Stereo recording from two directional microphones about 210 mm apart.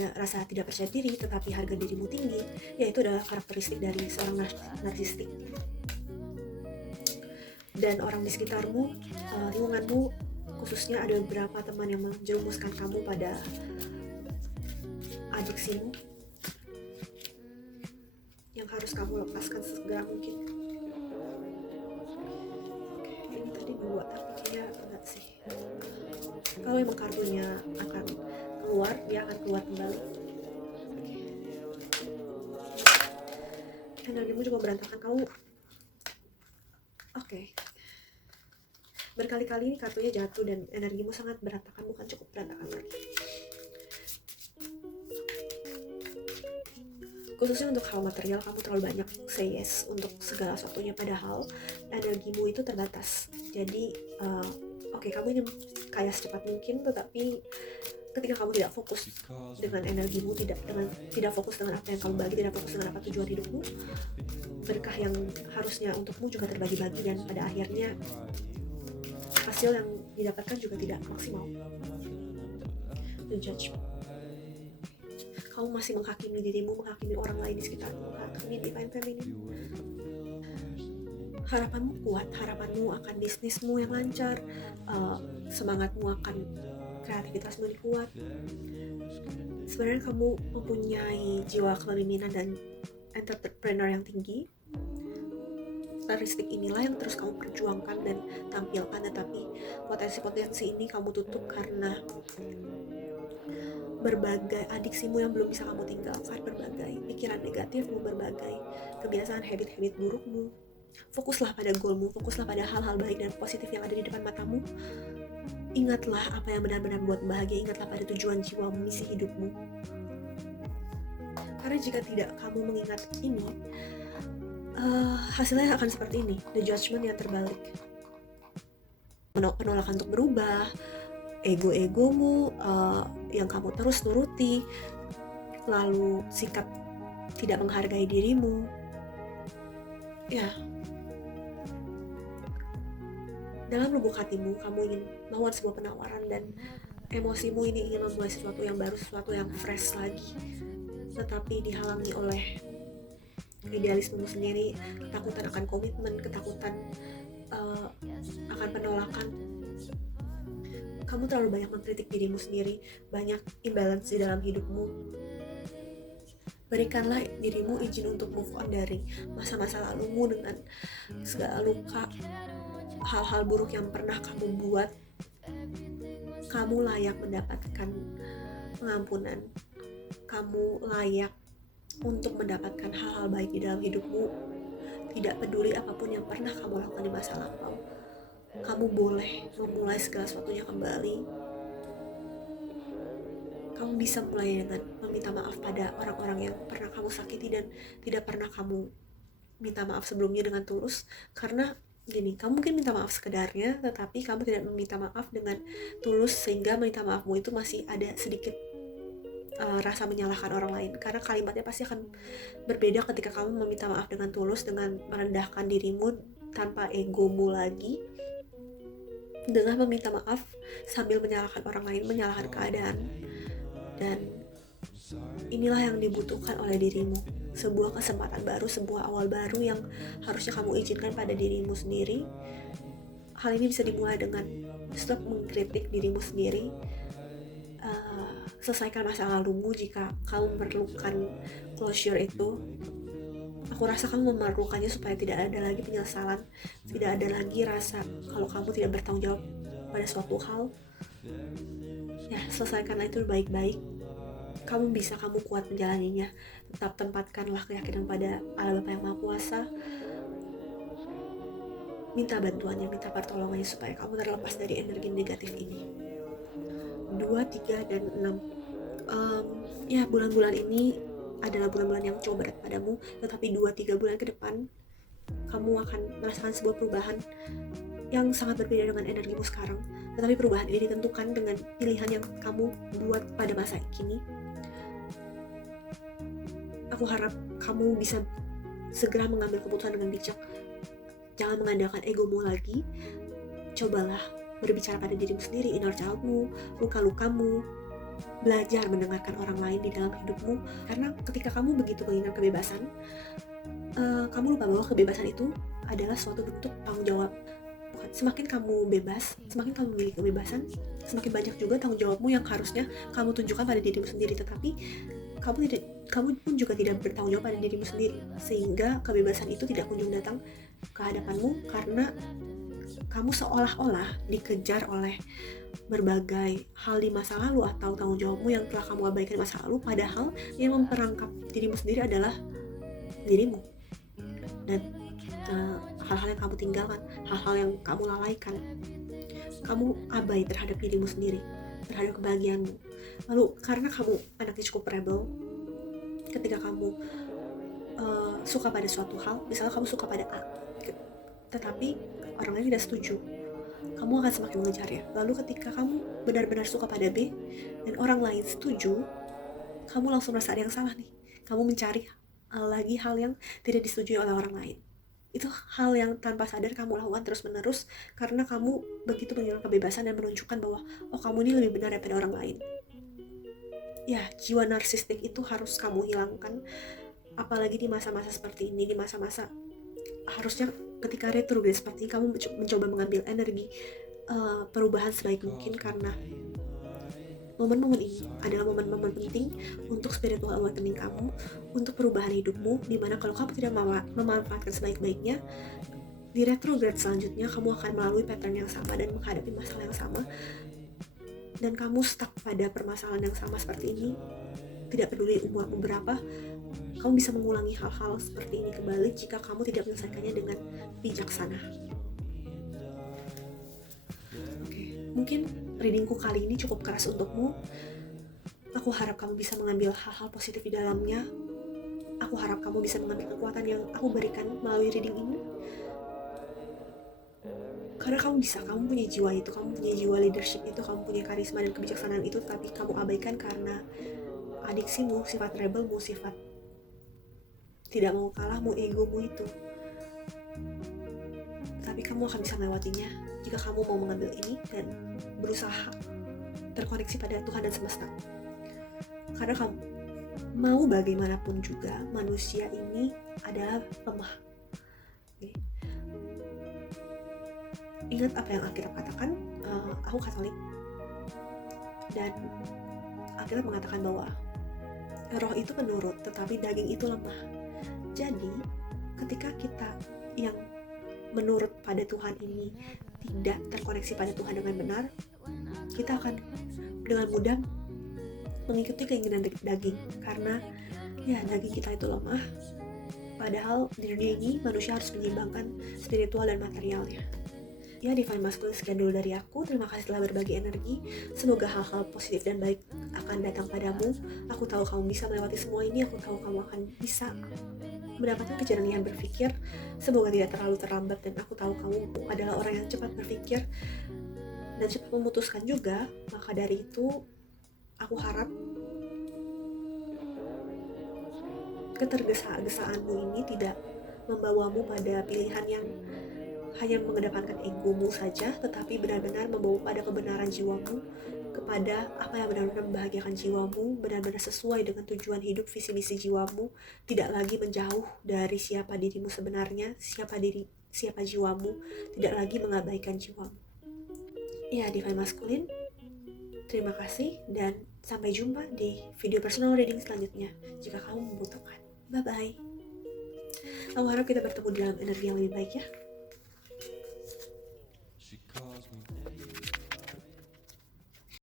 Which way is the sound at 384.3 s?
55° left (ahead or behind).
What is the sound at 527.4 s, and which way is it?
Speech, 50° left (ahead or behind).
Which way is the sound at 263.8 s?
50° left (ahead or behind).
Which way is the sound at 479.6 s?
50° left (ahead or behind).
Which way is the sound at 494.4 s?
50° left (ahead or behind).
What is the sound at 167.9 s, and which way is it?
A woman's voice, 55° left (ahead or behind).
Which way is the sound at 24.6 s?
50° left (ahead or behind).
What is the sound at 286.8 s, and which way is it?
Speech, 50° left (ahead or behind).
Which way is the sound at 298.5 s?
55° left (ahead or behind).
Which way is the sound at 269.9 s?
55° left (ahead or behind).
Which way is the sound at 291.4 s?
55° left (ahead or behind).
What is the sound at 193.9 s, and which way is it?
A woman's voice, 55° left (ahead or behind).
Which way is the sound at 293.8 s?
50° left (ahead or behind).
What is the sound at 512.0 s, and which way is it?
A woman's voice, 50° left (ahead or behind).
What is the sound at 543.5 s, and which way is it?
Music, 55° left (ahead or behind).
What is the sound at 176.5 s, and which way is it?
A woman's voice, 55° left (ahead or behind).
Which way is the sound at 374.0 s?
55° left (ahead or behind).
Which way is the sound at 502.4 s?
50° left (ahead or behind).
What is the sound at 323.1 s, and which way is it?
A woman's voice, 50° left (ahead or behind).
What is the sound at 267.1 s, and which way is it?
A woman's voice, 55° left (ahead or behind).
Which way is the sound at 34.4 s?
55° left (ahead or behind).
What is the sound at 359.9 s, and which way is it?
A woman's voice, 55° left (ahead or behind).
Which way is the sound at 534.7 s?
50° left (ahead or behind).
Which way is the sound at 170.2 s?
55° left (ahead or behind).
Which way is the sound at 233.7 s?
55° left (ahead or behind).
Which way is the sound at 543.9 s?
50° left (ahead or behind).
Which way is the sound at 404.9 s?
55° left (ahead or behind).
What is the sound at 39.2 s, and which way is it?
Speech, 55° left (ahead or behind).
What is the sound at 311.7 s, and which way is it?
A woman's voice, 50° left (ahead or behind).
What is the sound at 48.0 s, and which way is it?
Speech, 50° left (ahead or behind).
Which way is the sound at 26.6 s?
50° left (ahead or behind).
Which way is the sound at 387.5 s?
50° left (ahead or behind).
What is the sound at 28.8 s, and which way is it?
Speech, 50° left (ahead or behind).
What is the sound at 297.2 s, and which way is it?
A woman's voice, 50° left (ahead or behind).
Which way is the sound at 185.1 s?
55° left (ahead or behind).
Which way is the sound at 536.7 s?
50° left (ahead or behind).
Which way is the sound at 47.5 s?
50° left (ahead or behind).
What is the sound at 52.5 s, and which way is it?
Speech, 50° left (ahead or behind).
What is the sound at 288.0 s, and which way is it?
A woman's voice, 50° left (ahead or behind).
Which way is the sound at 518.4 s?
50° left (ahead or behind).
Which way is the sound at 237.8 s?
50° left (ahead or behind).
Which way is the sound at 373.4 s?
Centre (ahead or behind).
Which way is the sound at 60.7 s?
50° left (ahead or behind).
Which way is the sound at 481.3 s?
50° left (ahead or behind).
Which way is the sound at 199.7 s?
55° left (ahead or behind).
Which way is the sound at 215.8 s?
55° left (ahead or behind).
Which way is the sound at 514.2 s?
50° left (ahead or behind).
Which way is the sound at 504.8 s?
50° left (ahead or behind).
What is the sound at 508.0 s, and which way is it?
A woman's voice, 50° left (ahead or behind).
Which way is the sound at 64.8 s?
50° left (ahead or behind).